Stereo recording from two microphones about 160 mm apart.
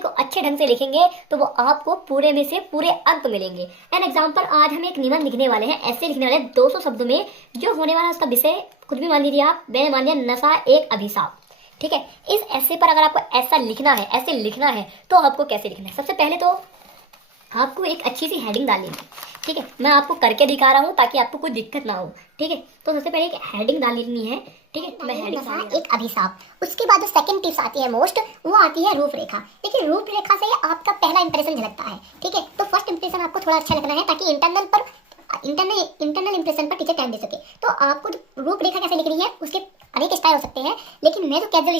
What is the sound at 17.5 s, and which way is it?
A woman's voice, 40° right (ahead or behind).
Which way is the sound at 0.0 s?
40° right (ahead or behind).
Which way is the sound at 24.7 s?
40° right (ahead or behind).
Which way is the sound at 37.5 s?
35° right (ahead or behind).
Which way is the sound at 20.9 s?
35° right (ahead or behind).